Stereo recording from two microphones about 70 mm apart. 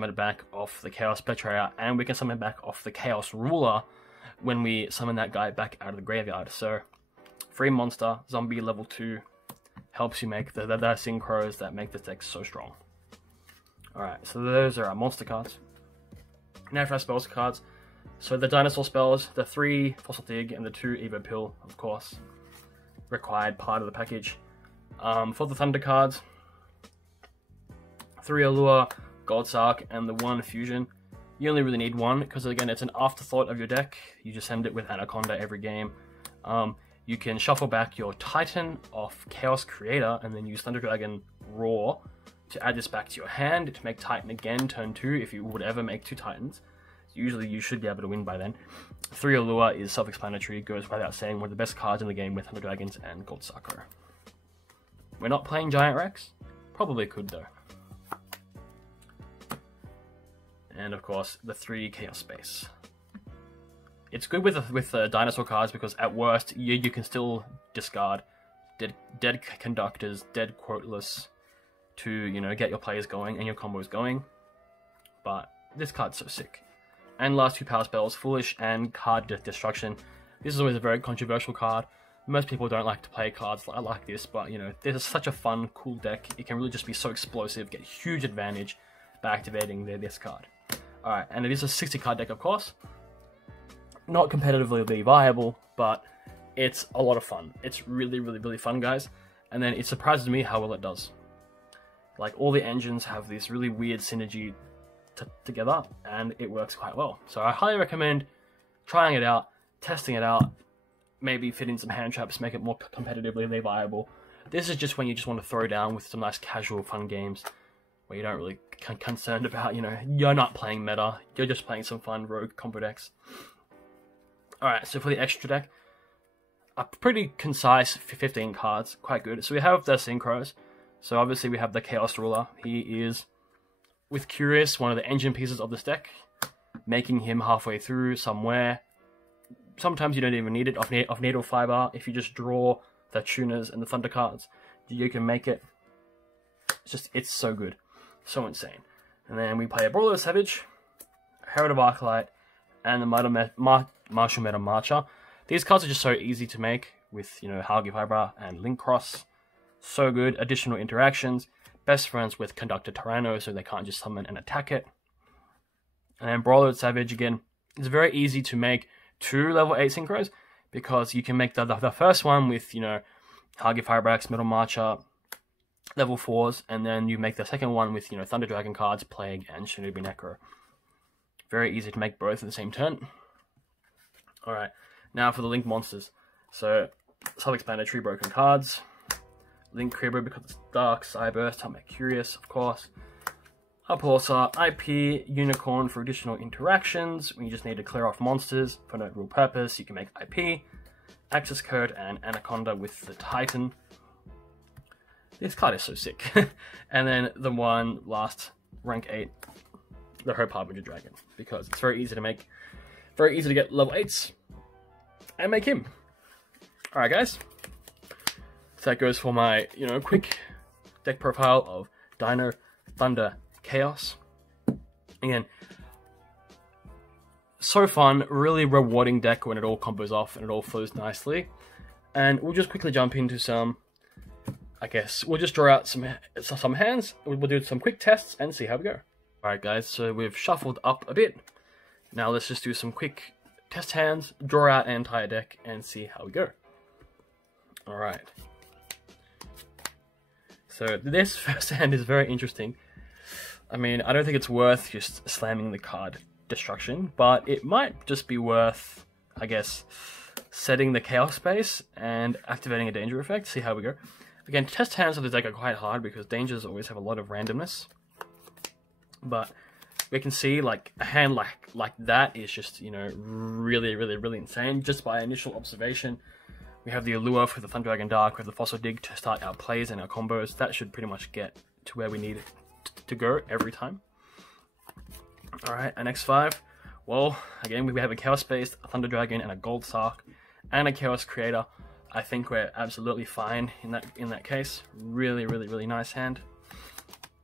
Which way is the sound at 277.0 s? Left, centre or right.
Centre.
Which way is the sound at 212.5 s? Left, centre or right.
Left.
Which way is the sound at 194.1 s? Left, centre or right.
Right.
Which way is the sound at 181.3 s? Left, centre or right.
Centre.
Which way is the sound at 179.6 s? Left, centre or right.
Right.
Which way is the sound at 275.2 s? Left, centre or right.
Left.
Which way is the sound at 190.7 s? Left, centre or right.
Centre.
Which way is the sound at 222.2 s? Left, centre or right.
Left.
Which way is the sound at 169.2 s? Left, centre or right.
Right.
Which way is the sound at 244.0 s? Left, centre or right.
Left.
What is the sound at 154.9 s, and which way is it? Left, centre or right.
Speech, centre.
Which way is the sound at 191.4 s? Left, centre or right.
Right.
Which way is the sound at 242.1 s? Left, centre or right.
Centre.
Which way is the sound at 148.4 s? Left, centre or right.
Centre.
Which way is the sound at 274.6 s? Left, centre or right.
Left.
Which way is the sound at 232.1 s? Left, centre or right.
Left.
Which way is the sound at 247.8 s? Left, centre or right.
Centre.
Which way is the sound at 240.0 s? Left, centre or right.
Centre.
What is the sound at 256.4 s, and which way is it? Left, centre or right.
Speech, centre.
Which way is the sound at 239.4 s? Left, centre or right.
Centre.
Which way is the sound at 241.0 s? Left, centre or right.
Right.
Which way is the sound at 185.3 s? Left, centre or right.
Centre.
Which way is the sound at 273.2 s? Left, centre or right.
Right.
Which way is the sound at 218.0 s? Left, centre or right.
Centre.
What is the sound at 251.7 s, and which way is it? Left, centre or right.
Speech, centre.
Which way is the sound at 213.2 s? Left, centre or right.
Left.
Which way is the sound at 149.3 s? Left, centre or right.
Right.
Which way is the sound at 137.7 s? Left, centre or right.
Centre.